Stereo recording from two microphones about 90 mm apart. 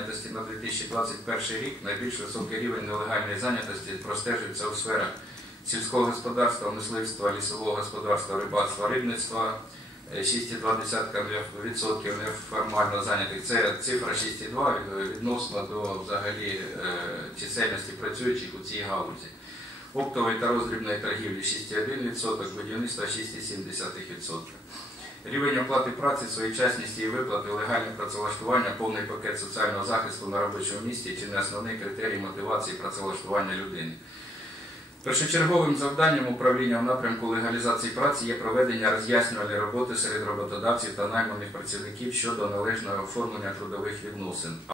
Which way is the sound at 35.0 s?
Centre (ahead or behind).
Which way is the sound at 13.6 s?
5° left (ahead or behind).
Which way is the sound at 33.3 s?
20° right (ahead or behind).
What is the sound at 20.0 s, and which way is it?
Speech, 5° left (ahead or behind).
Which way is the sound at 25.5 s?
Centre (ahead or behind).